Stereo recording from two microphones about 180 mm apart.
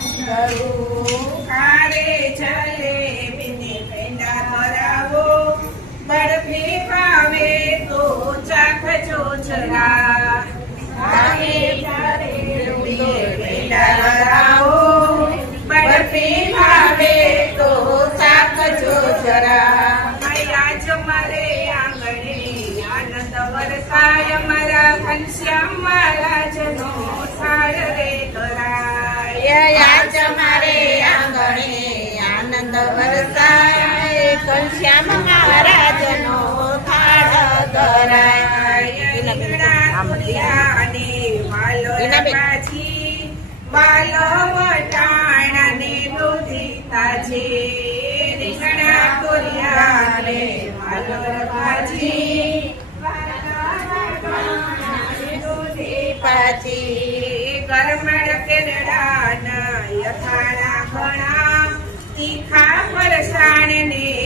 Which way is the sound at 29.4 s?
60° left (ahead or behind).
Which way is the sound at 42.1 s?
60° left (ahead or behind).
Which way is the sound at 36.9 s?
40° left (ahead or behind).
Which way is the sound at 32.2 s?
60° left (ahead or behind).